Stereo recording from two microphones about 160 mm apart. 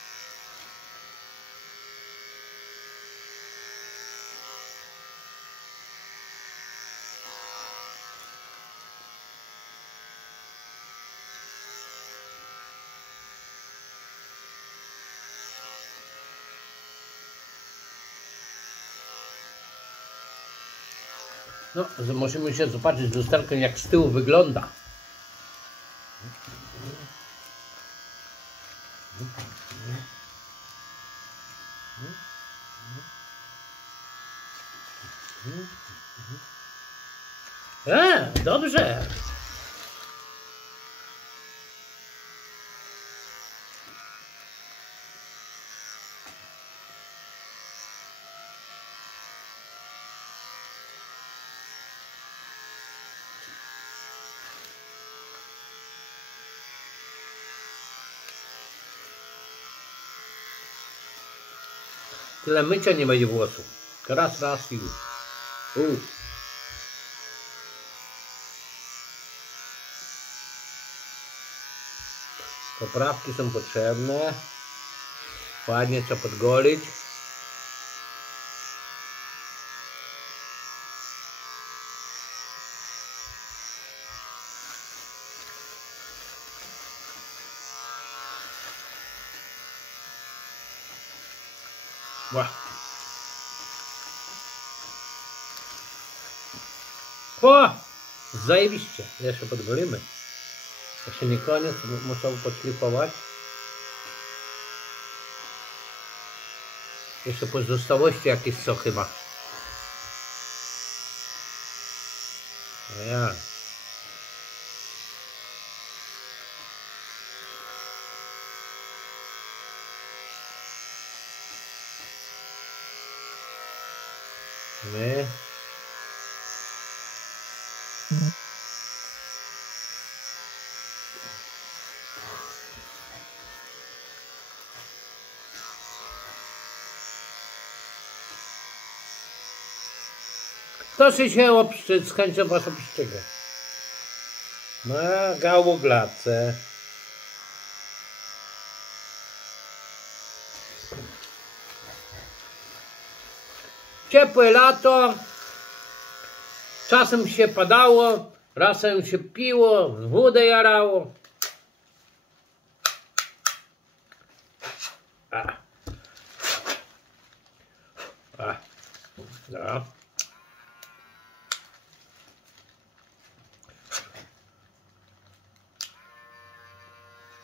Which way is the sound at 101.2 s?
5° left (ahead or behind).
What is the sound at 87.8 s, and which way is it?
Electric shaver, 20° left (ahead or behind).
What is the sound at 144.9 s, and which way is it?
Speech, centre (ahead or behind).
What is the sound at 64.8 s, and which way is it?
Speech, 20° left (ahead or behind).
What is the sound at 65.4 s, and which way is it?
Electric shaver, 20° left (ahead or behind).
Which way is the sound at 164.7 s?
5° right (ahead or behind).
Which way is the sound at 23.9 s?
Centre (ahead or behind).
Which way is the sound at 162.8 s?
10° left (ahead or behind).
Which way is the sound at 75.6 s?
5° left (ahead or behind).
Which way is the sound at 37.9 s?
5° right (ahead or behind).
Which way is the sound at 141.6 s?
Centre (ahead or behind).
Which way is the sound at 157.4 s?
10° left (ahead or behind).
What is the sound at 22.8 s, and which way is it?
A man's voice, 15° right (ahead or behind).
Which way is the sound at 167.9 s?
Centre (ahead or behind).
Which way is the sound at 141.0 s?
10° left (ahead or behind).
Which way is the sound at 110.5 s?
20° right (ahead or behind).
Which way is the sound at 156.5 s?
25° left (ahead or behind).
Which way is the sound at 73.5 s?
5° left (ahead or behind).